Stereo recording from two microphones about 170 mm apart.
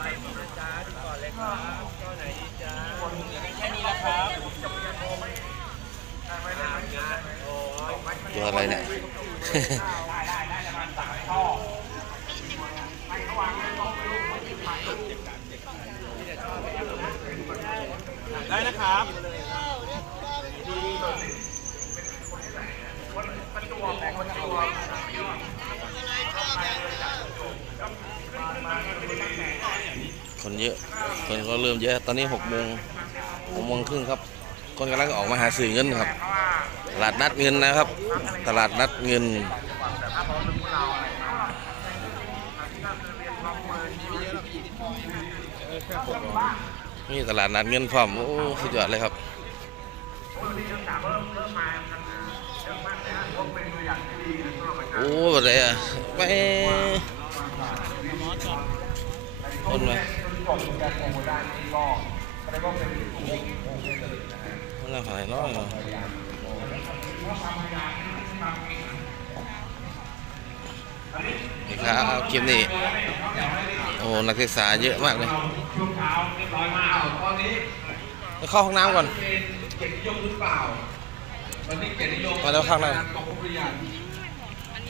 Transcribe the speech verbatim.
จ้าดูก่อนเลยครับเจ้าไหนดีจ้าแค่นี้ละครับตัวอะไรเนี่ยได้นะครับคนเยอะคนก็เริ่มเยอะตอนนี้หกโมงหกโมงครึ่งครับคนกำลังออกมาหาซื้อเงินครับตลาดนัดเงินนะครับตลาดนัดเงินนี่ตลาดนัดเงินพร้อมโอ้สุดยอดเลยครับโอ้อะไรอ่ะไม่คนไหมมันน่าขายน้อยเหรอนี่ครับคลิปนี้โอ้นักศึกษาเยอะมากเลยไปเข้าห้องน้ำก่อนมาแล้วข้างใน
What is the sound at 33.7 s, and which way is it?
Speech, 20° left (ahead or behind).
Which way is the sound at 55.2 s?
20° left (ahead or behind).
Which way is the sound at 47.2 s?
10° left (ahead or behind).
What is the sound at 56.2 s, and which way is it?
Music, 30° left (ahead or behind).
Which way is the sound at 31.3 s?
5° left (ahead or behind).